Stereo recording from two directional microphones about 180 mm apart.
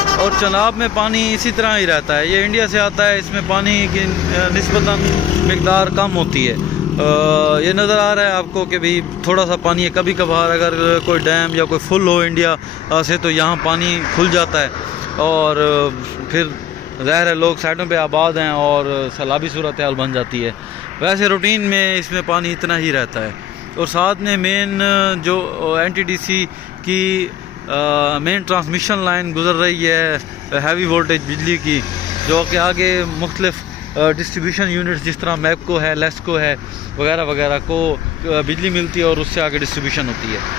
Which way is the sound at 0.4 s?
5° right (ahead or behind).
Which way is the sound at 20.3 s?
30° right (ahead or behind).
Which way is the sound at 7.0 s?
Centre (ahead or behind).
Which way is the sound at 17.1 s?
20° right (ahead or behind).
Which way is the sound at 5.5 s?
10° right (ahead or behind).